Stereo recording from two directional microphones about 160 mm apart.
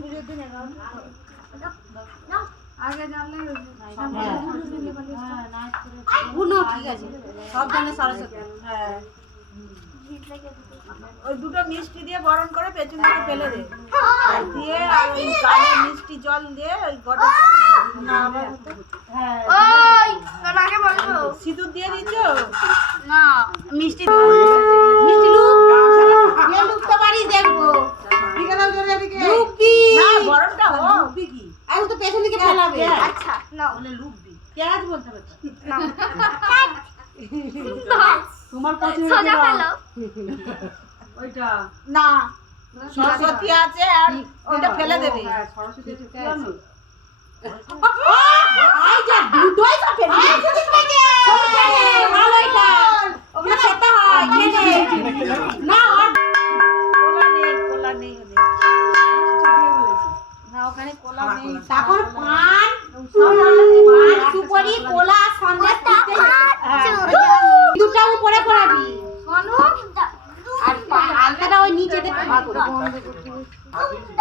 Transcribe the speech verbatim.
আগে জানলে ঠিক আছে সব জানে সাড়ে সাত। হ্যাঁ ওই দুটো মিষ্টি দিয়ে বরণ করে পেছন থেকে ফেলে দে, দিয়ে আর ওই গায়ে মিষ্টি জল দিয়ে ওই গড়ে সিঁদুর দিয়ে দিচ্ছ না মিষ্টি মিষ্টি লুকতে পারি দেখবো বরণটা লুকবি কি আর তো পেছন দিকে ফেলাবে। আচ্ছা না বলে লুকবি পেঁয়াজ বলতে হবে তোমার পছন্দ সোজা ফেলো ওইটা না সরস্বতী আছে আর ওটা ফেলে দেবে। হ্যাঁ সরস্বতী আছে জানো আই যা দুটোই তো ফেলে দিছিস নাকি ভালো এটা ওগুলো খেতে হয় খেলে না আর কোলা নেই কোলা নেই ওদের না ওখানে কোলা নেই তখন পান পান সুপারি কোলা সন্দেশ দিতে দুটো উপরে করাবি শোনো আর আলতাটা ওই নিচে দেখতে ভালো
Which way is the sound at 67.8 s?
25° right (ahead or behind).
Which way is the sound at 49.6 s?
30° right (ahead or behind).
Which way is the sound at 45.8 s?
25° right (ahead or behind).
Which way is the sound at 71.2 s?
15° right (ahead or behind).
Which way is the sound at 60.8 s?
65° right (ahead or behind).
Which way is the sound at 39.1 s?
5° right (ahead or behind).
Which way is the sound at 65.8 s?
20° right (ahead or behind).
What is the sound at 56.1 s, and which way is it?
Music, 90° right.